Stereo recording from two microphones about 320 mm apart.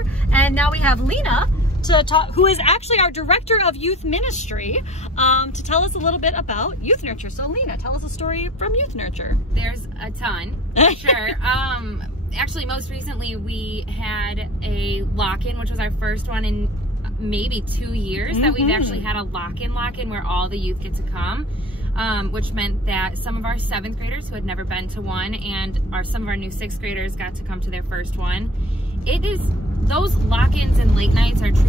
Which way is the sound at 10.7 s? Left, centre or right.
Left.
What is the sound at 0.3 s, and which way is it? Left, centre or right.
A woman's voice, centre.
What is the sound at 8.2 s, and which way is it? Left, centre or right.
A woman's voice, left.